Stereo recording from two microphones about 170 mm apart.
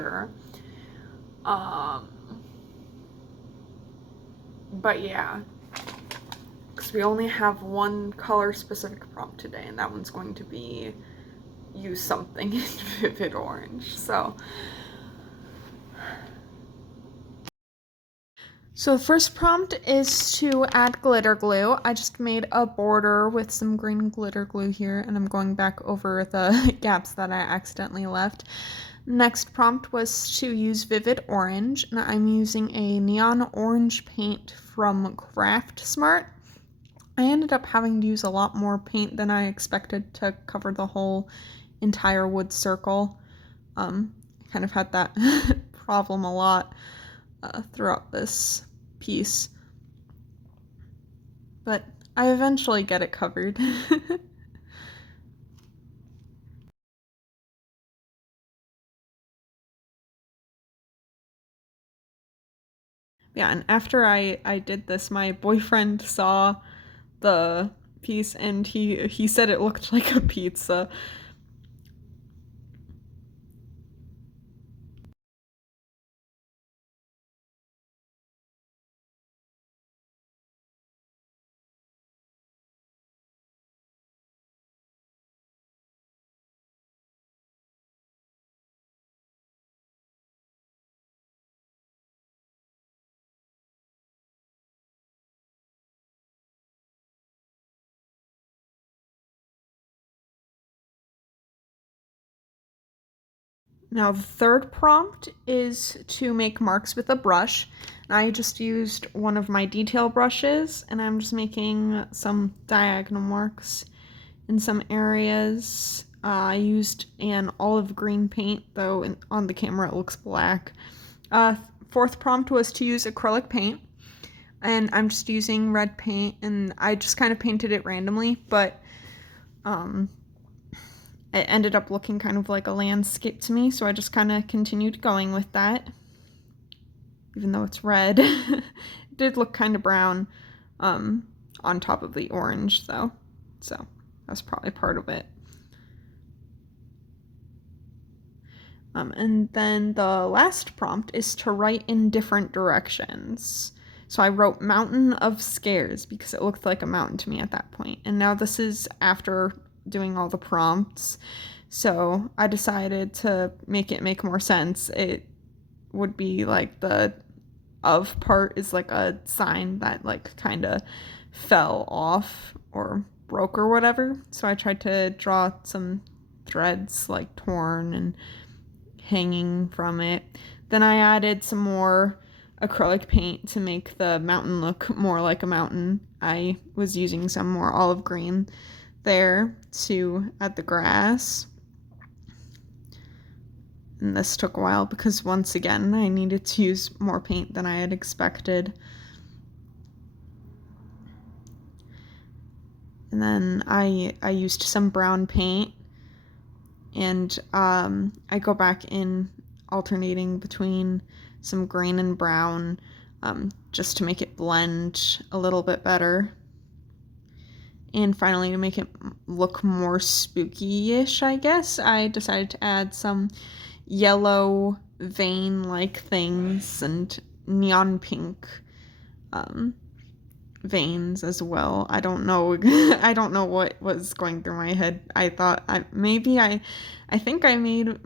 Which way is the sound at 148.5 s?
30° left (ahead or behind).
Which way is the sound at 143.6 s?
30° left (ahead or behind).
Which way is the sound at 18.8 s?
25° left (ahead or behind).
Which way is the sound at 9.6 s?
5° right (ahead or behind).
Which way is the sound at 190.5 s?
25° left (ahead or behind).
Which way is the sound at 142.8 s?
30° left (ahead or behind).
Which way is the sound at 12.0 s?
5° right (ahead or behind).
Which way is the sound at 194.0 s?
20° left (ahead or behind).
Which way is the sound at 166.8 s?
25° left (ahead or behind).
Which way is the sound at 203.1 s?
25° left (ahead or behind).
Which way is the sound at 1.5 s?
5° right (ahead or behind).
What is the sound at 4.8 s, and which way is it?
A woman's voice, 5° right (ahead or behind).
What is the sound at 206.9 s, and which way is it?
Speech, 25° left (ahead or behind).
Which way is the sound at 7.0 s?
5° right (ahead or behind).